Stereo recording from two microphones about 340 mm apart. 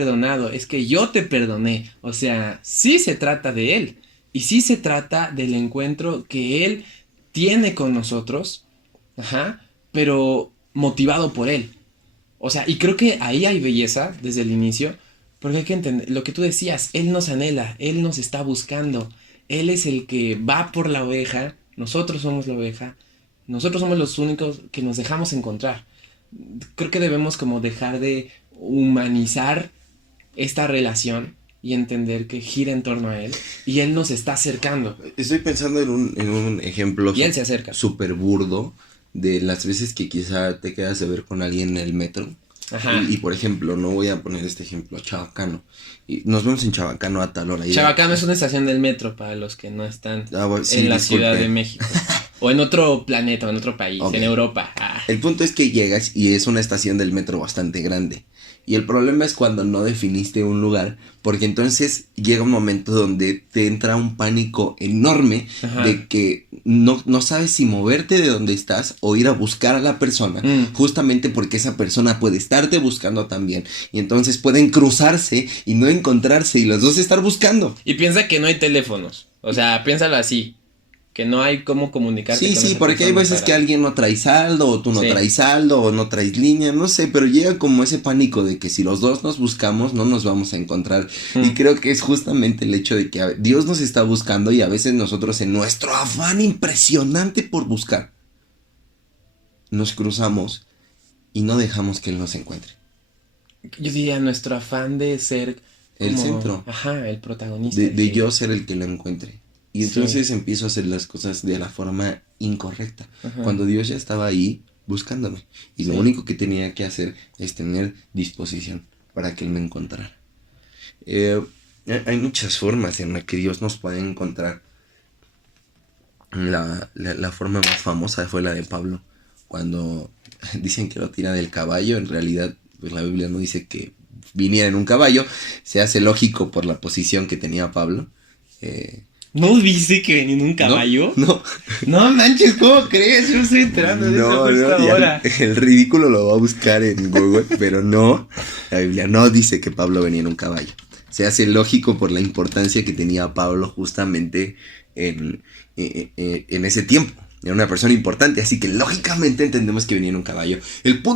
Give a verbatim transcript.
perdonado, es que yo te perdoné. O sea, sí se trata de Él. Y sí se trata del encuentro que Él tiene con nosotros, ajá, pero motivado por Él. O sea, y creo que ahí hay belleza desde el inicio, porque hay que entender, lo que tú decías, Él nos anhela, Él nos está buscando, Él es el que va por la oveja, nosotros somos la oveja, nosotros somos los únicos que nos dejamos encontrar. Creo que debemos como dejar de humanizar esta relación y entender que gira en torno a Él y Él nos está acercando. Estoy pensando en un, en un ejemplo y Él se acerca. Súper burdo de las veces que quizá te quedas de ver con alguien en el metro. Ajá. Y, y por ejemplo, no voy a poner este ejemplo, Chabacano. Y nos vemos en Chabacano a tal hora. Chabacano es una estación del metro para los que no están ah, bueno, sí, en la disculpe. Ciudad de México. O en otro planeta, o en otro país, okay. En Europa. Ah. El punto es que llegas y es una estación del metro bastante grande. Y el problema es cuando no definiste un lugar, porque entonces llega un momento donde te entra un pánico enorme. Ajá. De que no, no sabes si moverte de donde estás o ir a buscar a la persona, mm. justamente porque esa persona puede estarte buscando también. Y entonces pueden cruzarse y no encontrarse y los dos estar buscando. Y piensa que no hay teléfonos, o sea, piénsalo así. Que no hay cómo comunicarte. Sí, con sí, porque hay veces para... que alguien no trae saldo, o tú no sí. traes saldo, o no traes línea, no sé, pero llega como ese pánico de que si los dos nos buscamos, no nos vamos a encontrar. Mm. Y creo que es justamente el hecho de que Dios nos está buscando y a veces nosotros en nuestro afán impresionante por buscar, nos cruzamos y no dejamos que Él nos encuentre. Yo diría nuestro afán de ser como... el centro. Ajá, el protagonista. De, de sí. yo ser el que lo encuentre. Y entonces sí. empiezo a hacer las cosas de la forma incorrecta. Ajá. Cuando Dios ya estaba ahí buscándome. Y sí. lo único que tenía que hacer es tener disposición para que Él me encontrara. Eh, hay muchas formas en las que Dios nos puede encontrar. La, la, la forma más famosa fue la de Pablo. Cuando dicen que lo tira del caballo, en realidad pues la Biblia no dice que viniera en un caballo. Se hace lógico por la posición que tenía Pablo. Eh... ¿No dice que venía en un caballo? No, no. No manches, ¿cómo crees? Yo estoy enterando de no, eso justo no, ahora. El ridículo lo va a buscar en Google, pero no. La Biblia no dice que Pablo venía en un caballo. Se hace lógico por la importancia que tenía Pablo justamente en, en, en ese tiempo. Era una persona importante, así que lógicamente entendemos que venía en un caballo. El punto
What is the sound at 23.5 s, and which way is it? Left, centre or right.
Speech, centre.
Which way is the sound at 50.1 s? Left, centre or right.
Centre.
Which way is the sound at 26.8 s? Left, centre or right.
Centre.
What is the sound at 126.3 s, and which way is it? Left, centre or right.
Speech, centre.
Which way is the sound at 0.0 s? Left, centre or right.
Centre.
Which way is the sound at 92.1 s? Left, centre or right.
Centre.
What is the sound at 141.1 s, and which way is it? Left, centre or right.
A man's voice, centre.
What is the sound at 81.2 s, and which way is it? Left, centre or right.
Speech, centre.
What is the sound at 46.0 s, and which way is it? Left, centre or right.
Speech, centre.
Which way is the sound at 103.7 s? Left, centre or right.
Centre.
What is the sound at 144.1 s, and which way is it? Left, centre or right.
A man's voice, centre.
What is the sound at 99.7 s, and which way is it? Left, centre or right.
Speech, centre.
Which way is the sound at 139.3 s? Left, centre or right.
Centre.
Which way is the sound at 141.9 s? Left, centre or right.
Right.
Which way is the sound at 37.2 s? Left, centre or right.
Centre.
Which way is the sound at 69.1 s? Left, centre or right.
Centre.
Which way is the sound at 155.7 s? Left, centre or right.
Centre.